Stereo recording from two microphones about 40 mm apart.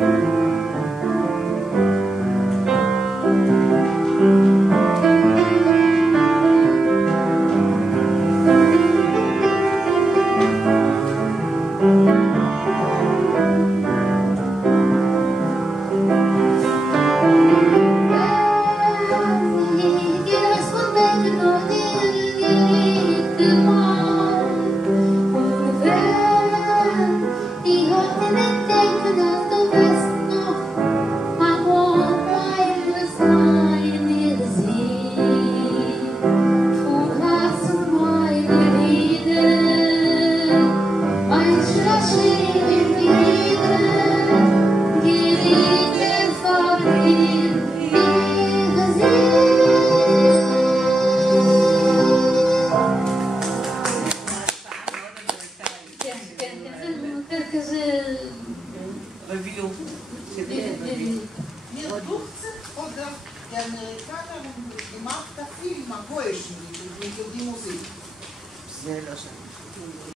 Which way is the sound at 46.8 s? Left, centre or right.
Centre.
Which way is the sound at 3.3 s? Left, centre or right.
Centre.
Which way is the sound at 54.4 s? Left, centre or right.
Centre.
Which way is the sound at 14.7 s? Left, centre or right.
Centre.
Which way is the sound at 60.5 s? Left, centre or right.
Centre.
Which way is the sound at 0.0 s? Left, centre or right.
Centre.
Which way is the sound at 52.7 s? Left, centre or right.
Centre.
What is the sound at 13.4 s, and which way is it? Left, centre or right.
Music, centre.